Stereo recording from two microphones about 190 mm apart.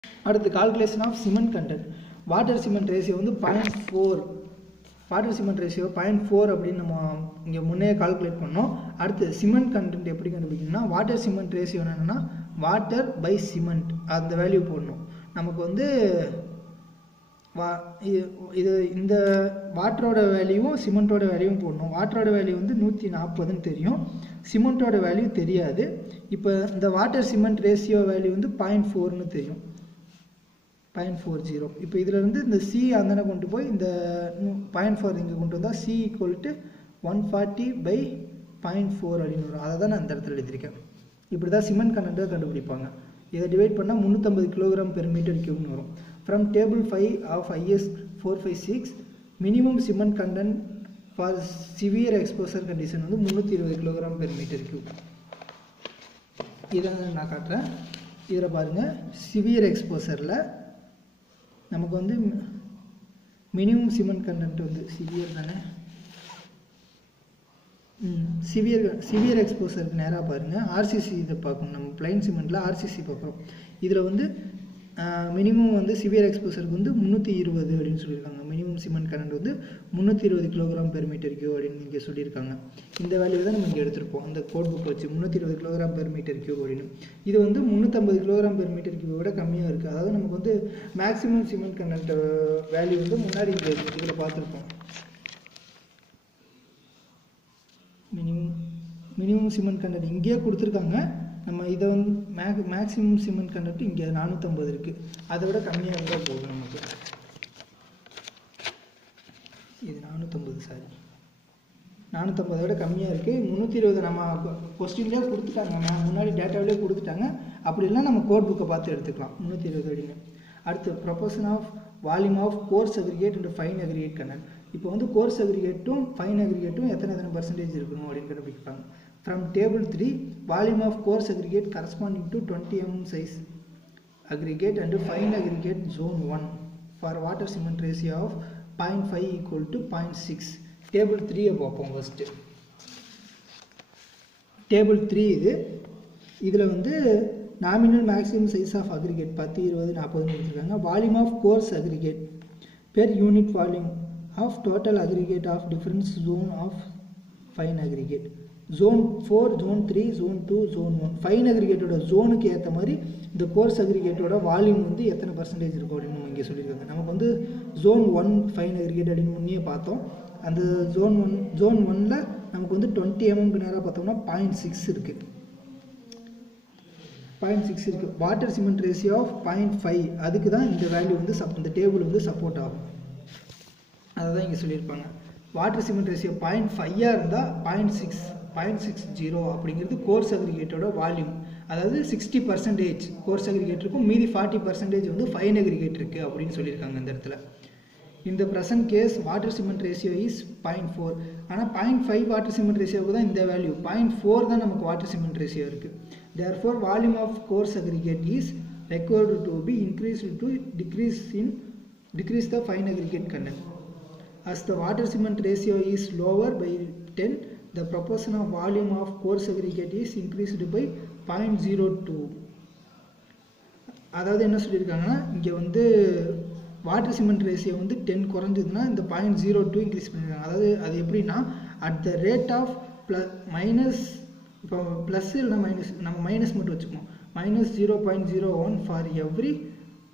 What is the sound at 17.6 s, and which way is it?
A man's voice, 55° left (ahead or behind).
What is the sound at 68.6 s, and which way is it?
A man's voice, 55° left (ahead or behind).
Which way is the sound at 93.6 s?
55° left (ahead or behind).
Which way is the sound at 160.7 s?
45° left (ahead or behind).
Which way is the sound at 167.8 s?
50° left (ahead or behind).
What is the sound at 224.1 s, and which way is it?
A man's voice, 60° left (ahead or behind).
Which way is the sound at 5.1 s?
45° left (ahead or behind).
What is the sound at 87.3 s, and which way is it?
A man's voice, 50° left (ahead or behind).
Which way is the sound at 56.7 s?
45° left (ahead or behind).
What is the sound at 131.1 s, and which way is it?
Speech, 60° left (ahead or behind).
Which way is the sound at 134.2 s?
55° left (ahead or behind).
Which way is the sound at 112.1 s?
50° left (ahead or behind).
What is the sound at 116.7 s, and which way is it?
A man's voice, 45° left (ahead or behind).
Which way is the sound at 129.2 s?
55° left (ahead or behind).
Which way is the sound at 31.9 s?
55° left (ahead or behind).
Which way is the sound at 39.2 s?
50° left (ahead or behind).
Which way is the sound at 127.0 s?
55° left (ahead or behind).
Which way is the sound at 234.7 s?
50° left (ahead or behind).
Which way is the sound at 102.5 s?
55° left (ahead or behind).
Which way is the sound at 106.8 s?
85° left.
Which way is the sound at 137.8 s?
55° left (ahead or behind).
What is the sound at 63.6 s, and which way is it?
A man's voice, 50° left (ahead or behind).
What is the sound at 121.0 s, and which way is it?
A man's voice, 50° left (ahead or behind).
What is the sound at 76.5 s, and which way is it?
A man's voice, 55° left (ahead or behind).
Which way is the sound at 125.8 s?
45° left (ahead or behind).